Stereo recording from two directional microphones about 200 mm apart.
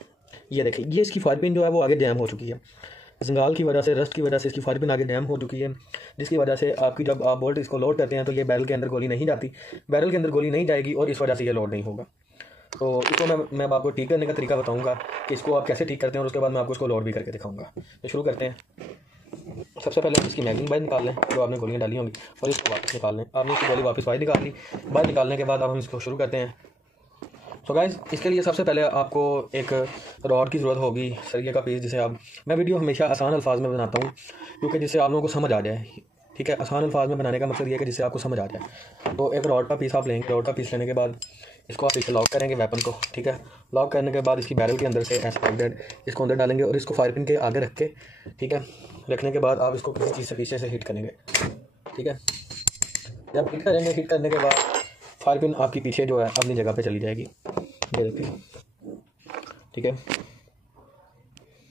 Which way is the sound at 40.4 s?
5° left (ahead or behind).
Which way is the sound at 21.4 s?
15° left (ahead or behind).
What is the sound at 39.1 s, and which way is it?
Speech, 15° right (ahead or behind).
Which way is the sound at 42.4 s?
Centre (ahead or behind).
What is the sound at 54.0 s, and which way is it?
Speech, 10° left (ahead or behind).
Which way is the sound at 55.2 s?
5° right (ahead or behind).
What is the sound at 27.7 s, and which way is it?
Speech, 5° right (ahead or behind).